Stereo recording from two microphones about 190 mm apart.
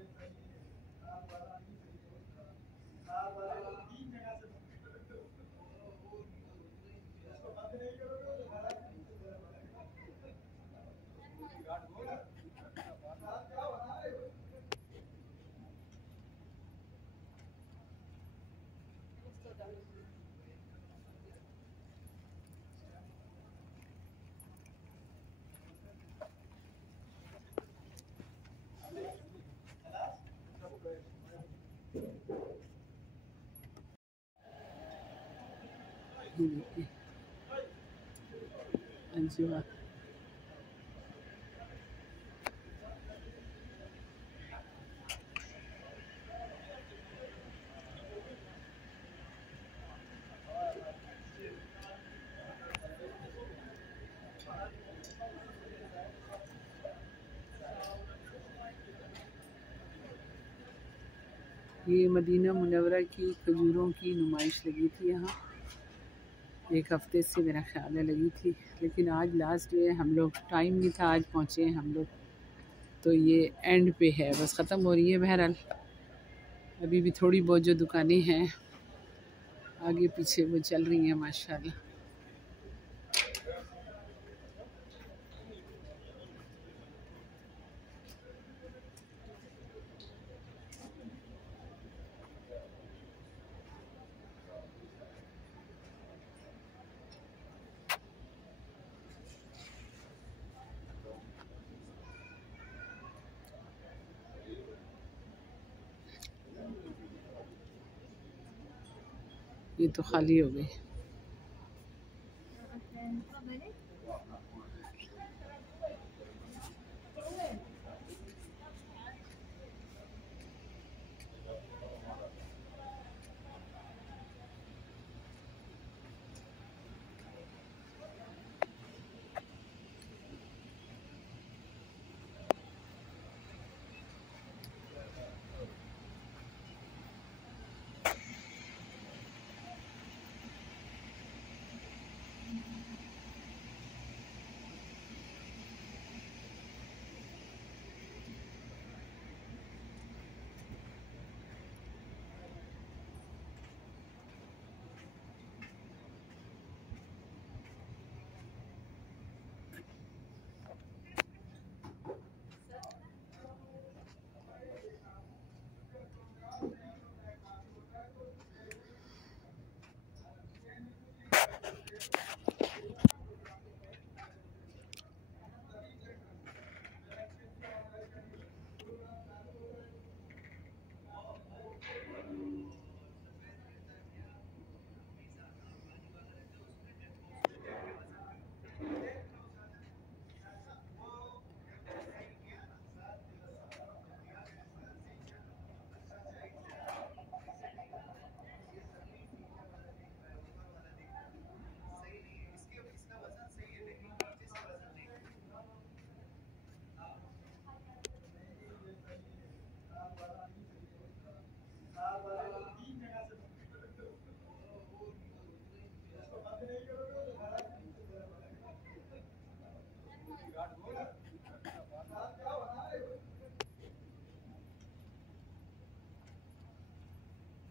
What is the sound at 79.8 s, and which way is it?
Speech, 5° right (ahead or behind).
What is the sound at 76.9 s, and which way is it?
Speech, 15° right (ahead or behind).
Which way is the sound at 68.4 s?
5° left (ahead or behind).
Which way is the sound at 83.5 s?
50° right (ahead or behind).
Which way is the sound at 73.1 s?
5° left (ahead or behind).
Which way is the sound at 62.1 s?
Centre (ahead or behind).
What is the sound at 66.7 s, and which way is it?
Speech, 10° left (ahead or behind).